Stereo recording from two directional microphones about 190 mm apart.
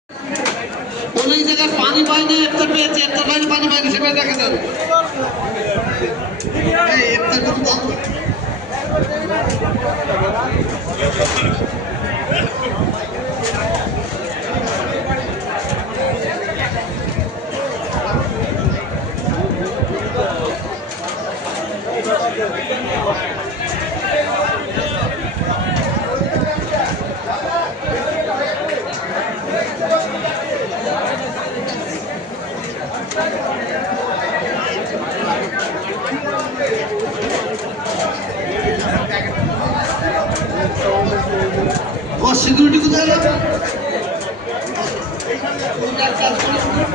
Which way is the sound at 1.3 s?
20° right (ahead or behind).